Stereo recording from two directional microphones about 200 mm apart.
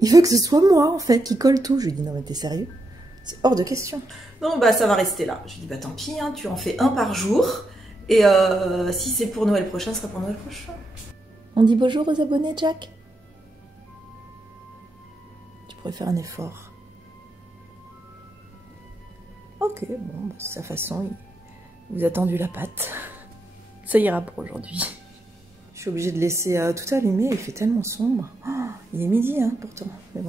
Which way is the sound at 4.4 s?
Centre (ahead or behind).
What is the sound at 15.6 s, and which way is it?
Speech, 20° right (ahead or behind).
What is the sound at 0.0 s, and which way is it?
A woman's voice, 15° right (ahead or behind).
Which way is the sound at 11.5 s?
25° right (ahead or behind).